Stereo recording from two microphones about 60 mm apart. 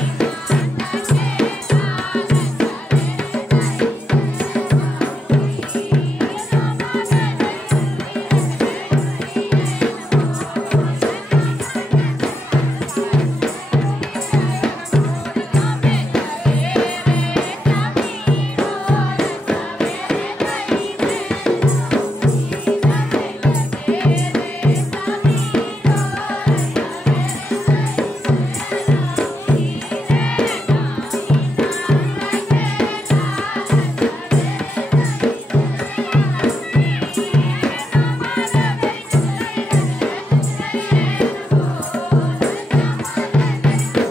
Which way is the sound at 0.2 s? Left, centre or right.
Centre.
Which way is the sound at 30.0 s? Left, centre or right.
Centre.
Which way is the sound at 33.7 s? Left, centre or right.
Centre.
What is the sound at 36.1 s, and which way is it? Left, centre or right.
Music, centre.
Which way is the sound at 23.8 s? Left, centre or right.
Centre.